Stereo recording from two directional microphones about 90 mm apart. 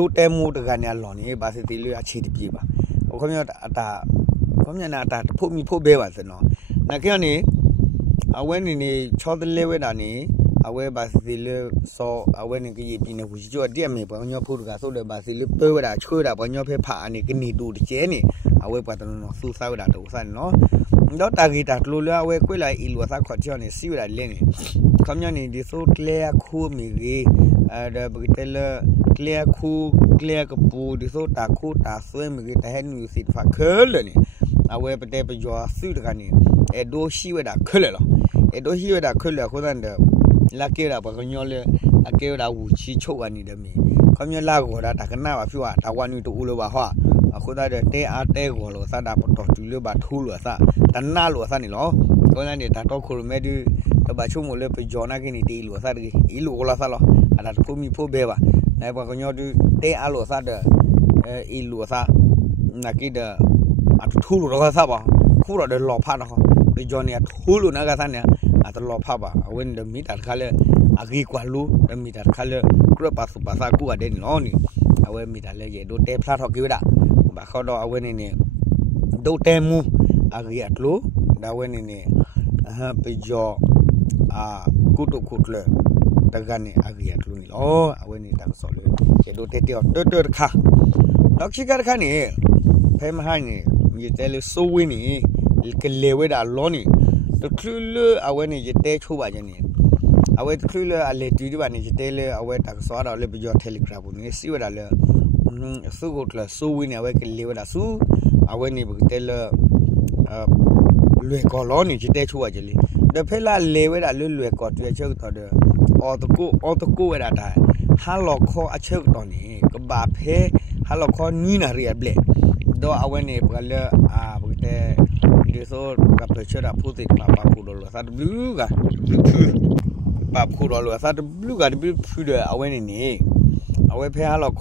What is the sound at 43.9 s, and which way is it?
Speech, 35° right (ahead or behind).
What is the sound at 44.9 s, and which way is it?
Speech, 30° right (ahead or behind).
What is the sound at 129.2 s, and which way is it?
Speech, 35° right (ahead or behind).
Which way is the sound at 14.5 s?
45° right (ahead or behind).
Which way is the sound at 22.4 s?
25° right (ahead or behind).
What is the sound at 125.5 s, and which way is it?
Speech, 30° right (ahead or behind).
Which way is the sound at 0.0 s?
30° right (ahead or behind).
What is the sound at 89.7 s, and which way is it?
Speech, 30° right (ahead or behind).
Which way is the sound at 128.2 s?
25° right (ahead or behind).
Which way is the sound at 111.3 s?
30° right (ahead or behind).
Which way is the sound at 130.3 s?
25° right (ahead or behind).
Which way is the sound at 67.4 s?
30° right (ahead or behind).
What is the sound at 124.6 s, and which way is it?
Boat, 30° right (ahead or behind).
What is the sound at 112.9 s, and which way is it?
Speech, 30° right (ahead or behind).